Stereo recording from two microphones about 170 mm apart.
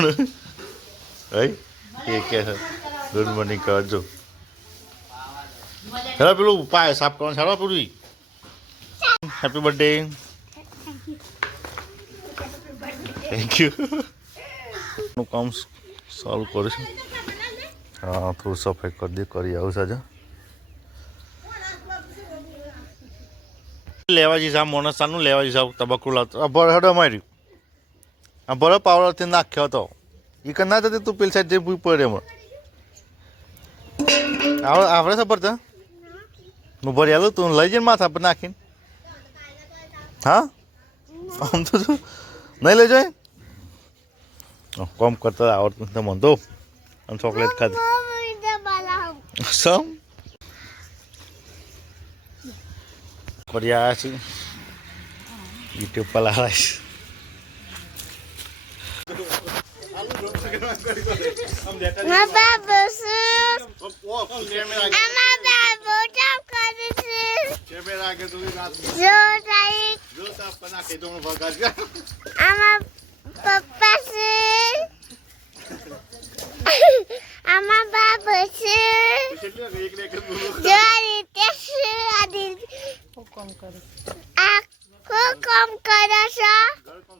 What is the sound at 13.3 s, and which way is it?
Speech, 10° left (ahead or behind).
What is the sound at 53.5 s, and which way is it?
Speech, 10° left (ahead or behind).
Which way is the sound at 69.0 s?
10° left (ahead or behind).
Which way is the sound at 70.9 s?
30° right (ahead or behind).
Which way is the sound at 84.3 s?
Centre (ahead or behind).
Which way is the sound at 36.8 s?
10° left (ahead or behind).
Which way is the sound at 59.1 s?
30° right (ahead or behind).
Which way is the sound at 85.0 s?
Centre (ahead or behind).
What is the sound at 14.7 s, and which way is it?
Crow, 15° right (ahead or behind).